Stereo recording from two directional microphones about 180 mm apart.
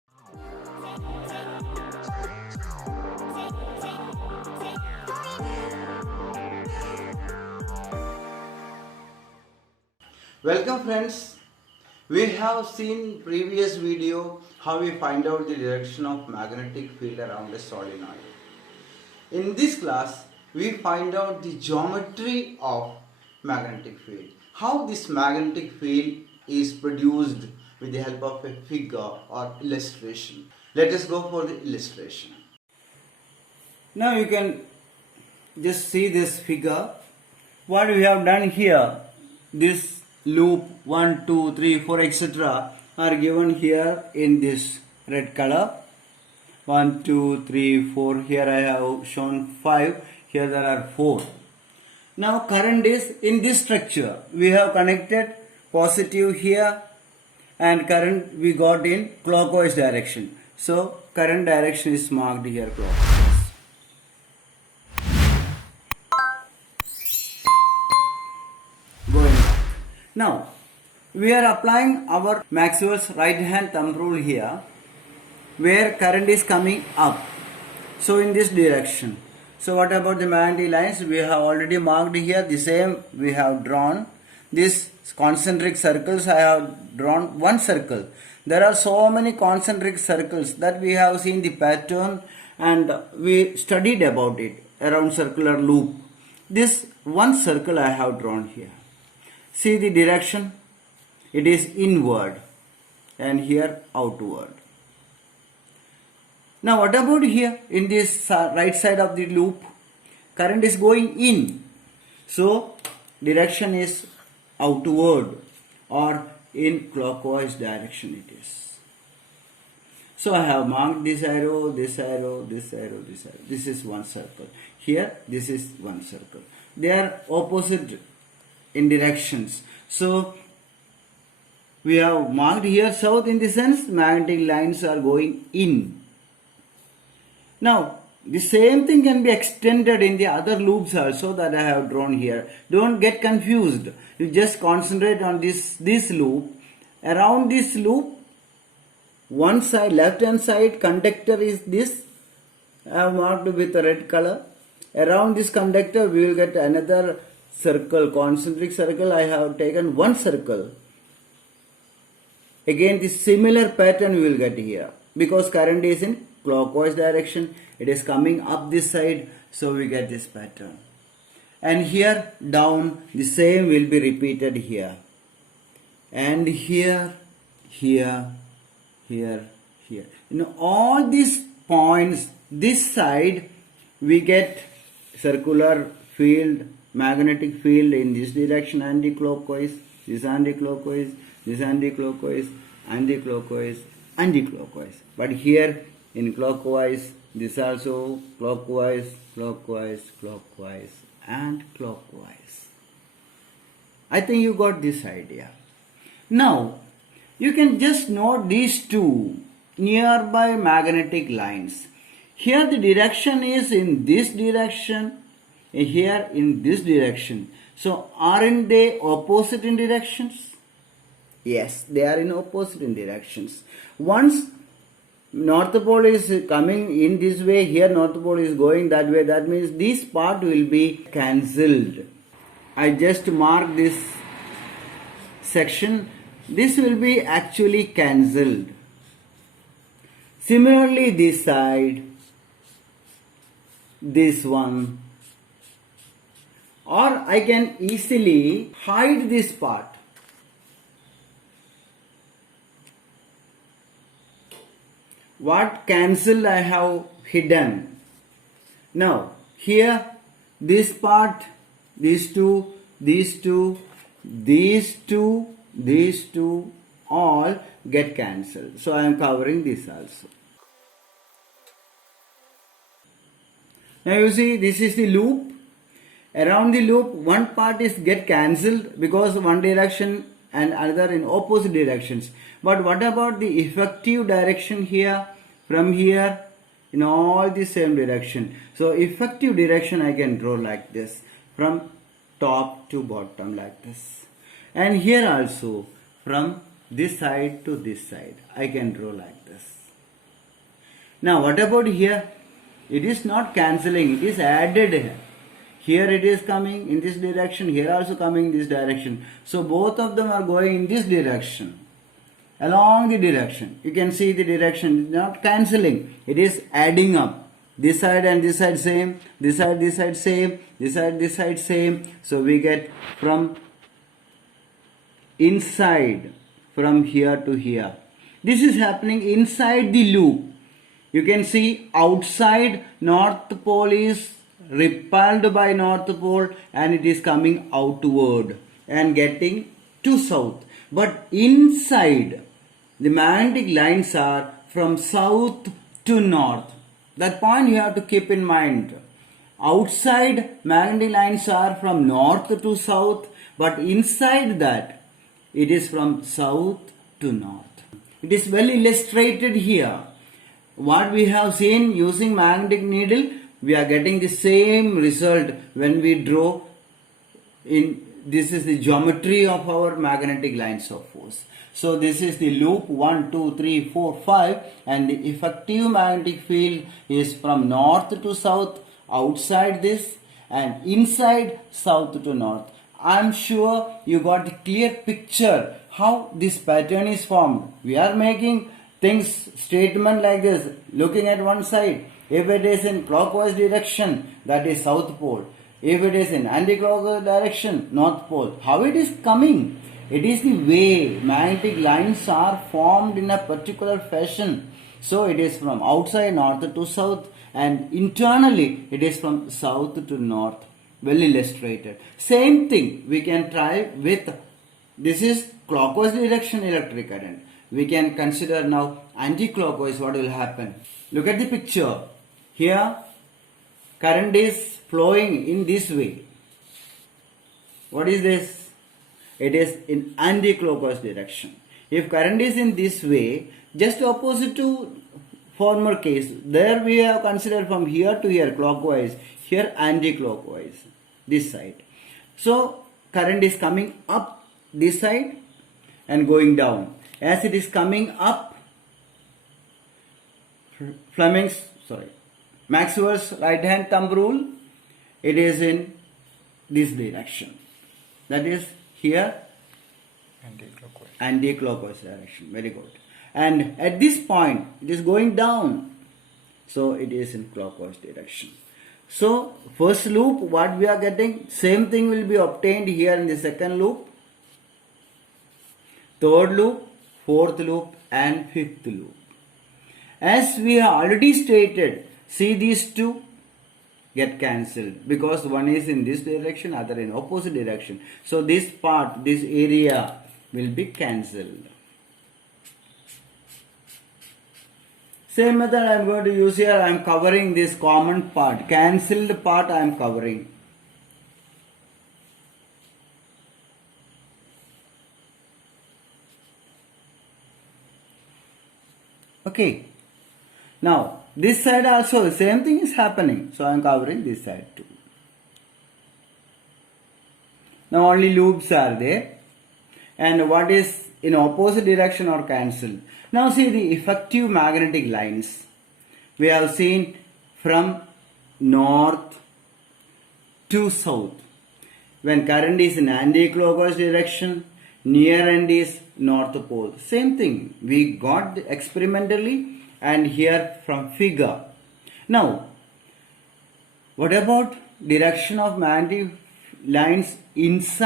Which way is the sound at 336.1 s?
35° right (ahead or behind).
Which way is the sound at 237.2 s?
45° right (ahead or behind).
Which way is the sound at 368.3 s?
30° right (ahead or behind).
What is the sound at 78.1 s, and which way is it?
Speech, 55° right (ahead or behind).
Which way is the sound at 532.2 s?
40° right (ahead or behind).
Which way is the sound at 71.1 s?
50° right (ahead or behind).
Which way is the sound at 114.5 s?
45° right (ahead or behind).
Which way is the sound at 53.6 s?
50° right (ahead or behind).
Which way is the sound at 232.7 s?
60° right (ahead or behind).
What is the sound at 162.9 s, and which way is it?
Speech, 30° right (ahead or behind).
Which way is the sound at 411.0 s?
50° right (ahead or behind).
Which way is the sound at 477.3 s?
45° right (ahead or behind).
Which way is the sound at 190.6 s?
40° right (ahead or behind).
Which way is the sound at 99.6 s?
45° right (ahead or behind).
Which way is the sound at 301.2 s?
40° right (ahead or behind).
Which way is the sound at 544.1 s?
45° right (ahead or behind).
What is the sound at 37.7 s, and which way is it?
A man's voice, 50° right (ahead or behind).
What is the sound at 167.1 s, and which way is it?
Speech, 50° right (ahead or behind).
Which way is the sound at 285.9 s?
35° right (ahead or behind).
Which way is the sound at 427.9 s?
30° right (ahead or behind).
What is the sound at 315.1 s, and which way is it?
Speech, 50° right (ahead or behind).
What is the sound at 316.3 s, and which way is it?
Speech, 30° right (ahead or behind).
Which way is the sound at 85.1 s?
90° right.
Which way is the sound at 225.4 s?
45° right (ahead or behind).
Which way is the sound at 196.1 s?
40° right (ahead or behind).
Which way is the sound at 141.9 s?
50° right (ahead or behind).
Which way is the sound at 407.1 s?
30° right (ahead or behind).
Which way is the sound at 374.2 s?
25° right (ahead or behind).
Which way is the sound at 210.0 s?
35° right (ahead or behind).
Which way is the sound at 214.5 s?
55° right (ahead or behind).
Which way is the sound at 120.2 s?
40° right (ahead or behind).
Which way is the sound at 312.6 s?
45° right (ahead or behind).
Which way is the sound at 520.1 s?
40° right (ahead or behind).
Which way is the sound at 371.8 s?
50° right (ahead or behind).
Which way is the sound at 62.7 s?
Centre (ahead or behind).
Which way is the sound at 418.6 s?
30° right (ahead or behind).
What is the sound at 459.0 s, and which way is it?
Speech, 40° right (ahead or behind).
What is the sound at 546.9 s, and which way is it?
Speech, 45° right (ahead or behind).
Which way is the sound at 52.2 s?
40° right (ahead or behind).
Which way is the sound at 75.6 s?
60° right (ahead or behind).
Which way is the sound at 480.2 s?
45° right (ahead or behind).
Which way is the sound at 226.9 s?
30° right (ahead or behind).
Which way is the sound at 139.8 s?
60° right (ahead or behind).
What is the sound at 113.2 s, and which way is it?
Speech, 45° right (ahead or behind).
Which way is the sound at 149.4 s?
35° right (ahead or behind).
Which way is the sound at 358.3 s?
30° right (ahead or behind).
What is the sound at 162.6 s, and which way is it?
A man's voice, 50° right (ahead or behind).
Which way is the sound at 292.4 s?
35° right (ahead or behind).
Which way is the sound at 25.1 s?
10° right (ahead or behind).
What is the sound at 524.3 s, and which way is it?
A man's voice, 40° right (ahead or behind).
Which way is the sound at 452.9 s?
45° right (ahead or behind).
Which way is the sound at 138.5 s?
40° right (ahead or behind).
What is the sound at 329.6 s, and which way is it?
Speech, 35° right (ahead or behind).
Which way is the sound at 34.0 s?
35° right (ahead or behind).